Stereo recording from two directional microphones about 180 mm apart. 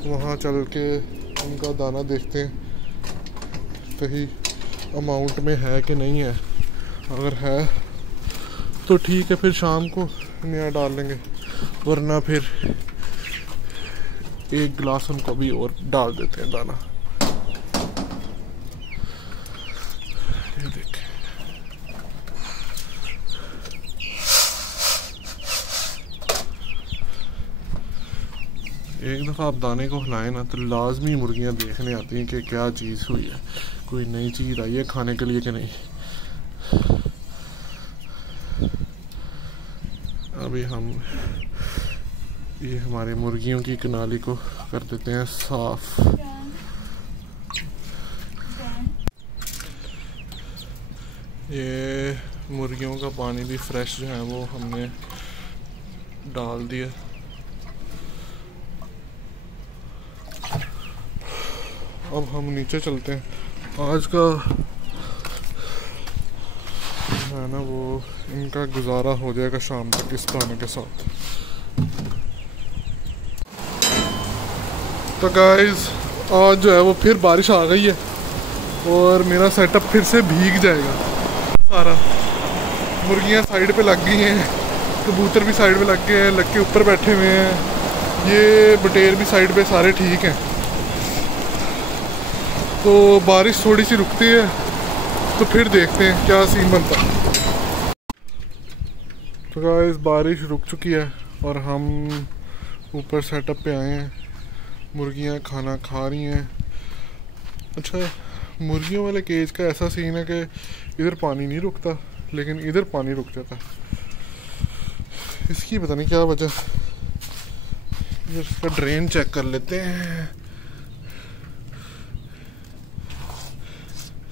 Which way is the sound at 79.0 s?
20° right (ahead or behind).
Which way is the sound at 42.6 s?
10° right (ahead or behind).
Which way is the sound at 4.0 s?
30° right (ahead or behind).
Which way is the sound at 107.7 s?
Centre (ahead or behind).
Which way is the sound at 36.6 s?
25° right (ahead or behind).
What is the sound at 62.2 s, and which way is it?
Speech, 10° right (ahead or behind).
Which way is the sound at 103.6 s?
5° right (ahead or behind).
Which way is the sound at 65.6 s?
20° right (ahead or behind).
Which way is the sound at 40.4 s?
5° right (ahead or behind).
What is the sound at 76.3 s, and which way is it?
Speech, 25° right (ahead or behind).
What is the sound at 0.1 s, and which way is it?
Speech, 15° right (ahead or behind).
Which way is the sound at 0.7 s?
25° right (ahead or behind).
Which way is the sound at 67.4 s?
10° right (ahead or behind).